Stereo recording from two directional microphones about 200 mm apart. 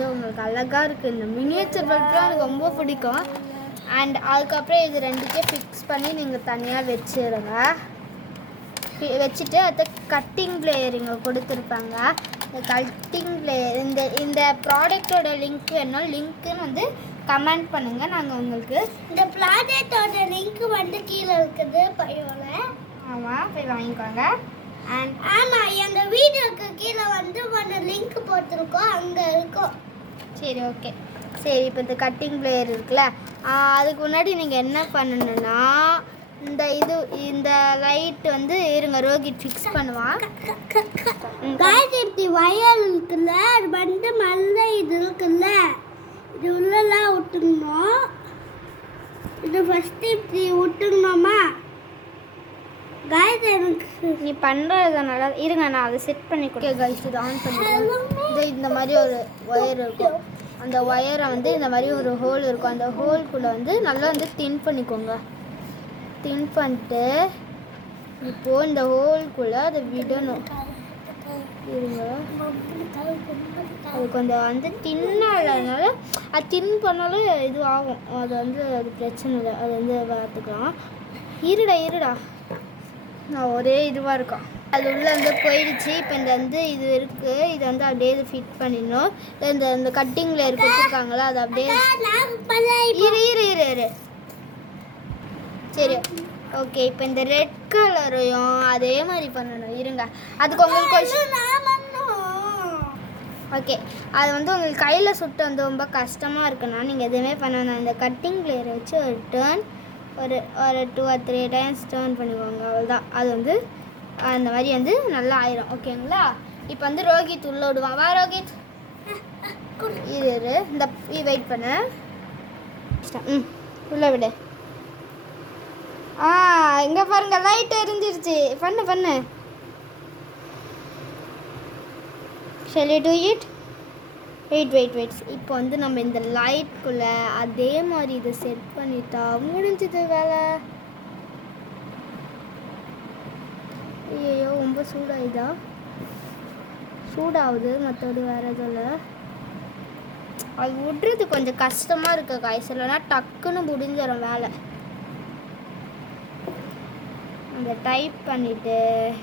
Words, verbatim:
உங்களுக்கு அழகாக இருக்குது. இந்த மினியேச்சர் பல்ப்லாம் எனக்கு ரொம்ப பிடிக்கும். அண்ட் அதுக்கப்புறம் இது ரெண்டுக்கே ஃபிக்ஸ் பண்ணி நீங்கள் தனியாக வச்சுருங்க. வச்சுட்டு அதை கட்டிங் பிளேயர் இங்கே கொடுத்துருப்பாங்க. இந்த கட்டிங் பிளேயர் இந்த இந்த ப்ராடக்டோட லிங்க் வேணும், லிங்க்குன்னு வந்து கமெண்ட் பண்ணுங்கள். நாங்கள் உங்களுக்கு இந்த ப்ராடக்டோட லிங்க் வந்து கீழே இருக்குது பையோல. ஆமாம், போய் வாங்கிக்கோங்க. அண்ட் ஆமாம், எங்கள் வீடியோக்கு கீழே வந்து ஒன்று லிங்க் போட்டிருக்கோம், அங்கே இருக்கும். சரி, ஓகே. சரி, இப்போ இந்த கட்டிங் பிளேயர் இருக்குல்ல, அதுக்கு முன்னாடி நீங்கள் என்ன பண்ணணுன்னா இந்த இது இந்த லைட் வந்து இருங்க ரோஹித் ஃபிக்ஸ் பண்ணுவான். இப்படி வயல் இருக்குல்ல, அது வந்து மல்ல இது இருக்குல்ல, இது உள்ளெல்லாம் விட்டுக்கணும். இது ஃபஸ்ட்டு இப்படி விட்டுக்கணுமா காய்ஸ்? எனக்கு நீ பண்ணுறது நல்லா இருங்க, நான் அதை செட் பண்ணி கொடுத்தேன் காய்ஸ். இது ஆன் பண்ணிடுறேன். இது இந்த மாதிரி ஒரு ஒயர் இருக்கும், அந்த ஒயரை வந்து இந்த மாதிரி ஒரு ஹோல் இருக்கும், அந்த ஹோல்குள்ளே வந்து நல்லா வந்து தின் பண்ணிக்கோங்க. தின் பண்ணிட்டு இப்போது இந்த ஹோல்குள்ளே அதை விடணும். இருங்க, அதுக்கு அந்த வந்து தின்னாலனால அது தின் பண்ணாலும் இது ஆகும், அது வந்து அது பிரச்சனை இல்லை, அது வந்து பார்த்துக்கலாம். இருடா இருடா நான் ஒரே இதுவாக இருக்கான், அது உள்ளே வந்து போயிடுச்சு. இப்போ இந்த வந்து இது இருக்குது, இதை வந்து அப்படியே இது ஃபிட் பண்ணிடணும். இந்த இந்த கட்டிங்கில் இருக்க கொடுத்துருக்காங்களா, அது அப்படியே இரு இரு இரு இரு சரி, ஓகே. இப்போ இந்த ரெட் கலரையும் அதே மாதிரி பண்ணணும். இருங்க, அதுக்கு உங்களுக்கு ஓகே, அது வந்து உங்களுக்கு கையில் சுட்டு வந்து ரொம்ப கஷ்டமாக இருக்குன்னா நீங்கள் எதுவுமே பண்ணணும். இந்த கட்டிங் பிளேயரை வச்சு ஒரு டேர்ன் ஒரு ஒரு two R three times turn பண்ணிக்கோங்க, அவ்வளோதான். அது வந்து அந்த மாதிரி வந்து நல்லா ஆயிரும். ஓகேங்களா? இப்போ வந்து ரோஹித் உள்ள விடுவான். வா ரோஹித், இரு இந்த வெயிட் பண்ண. ம், உள்ள விடு. ஆ, இங்கே பாருங்க லைட் எரிஞ்சிருச்சு. பண்ணு பண்ணு. Shall you to it? Wait wait wait இப்போ வந்து நம்ம இந்த லைட்குள்ளே அதே மாதிரி இதை செட் பண்ணிட்டா முடிஞ்சது வேலை. ஐயோ, ரொம்ப சூடாகுதா? சூடாகுது, மற்றபடி வேறு எதுவும் இல்லை. அது விடுறது கொஞ்சம் கஷ்டமாக இருக்குது காய்ஸ், இல்லைன்னா டக்குன்னு முடிஞ்சிடும் வேலை. அந்த டைப் பண்ணிவிட்டு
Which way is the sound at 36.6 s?
20° left (ahead or behind).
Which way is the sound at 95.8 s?
20° left (ahead or behind).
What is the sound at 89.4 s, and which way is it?
A woman's voice, 20° left (ahead or behind).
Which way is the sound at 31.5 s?
10° left (ahead or behind).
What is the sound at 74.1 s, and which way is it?
Speech, 35° left (ahead or behind).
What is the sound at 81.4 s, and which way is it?
Speech, 30° left (ahead or behind).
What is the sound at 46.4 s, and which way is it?
Child singing, 25° left (ahead or behind).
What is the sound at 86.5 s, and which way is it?
Speech, 40° left (ahead or behind).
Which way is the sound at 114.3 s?
40° left (ahead or behind).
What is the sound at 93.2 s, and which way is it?
A child's voice, 35° left (ahead or behind).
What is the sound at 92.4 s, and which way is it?
Child singing, 50° left (ahead or behind).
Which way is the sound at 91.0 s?
20° left (ahead or behind).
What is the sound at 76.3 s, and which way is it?
A woman's voice, 20° left (ahead or behind).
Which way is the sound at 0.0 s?
10° left (ahead or behind).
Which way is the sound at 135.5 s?
30° left (ahead or behind).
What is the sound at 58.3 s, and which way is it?
A woman's voice, 15° left (ahead or behind).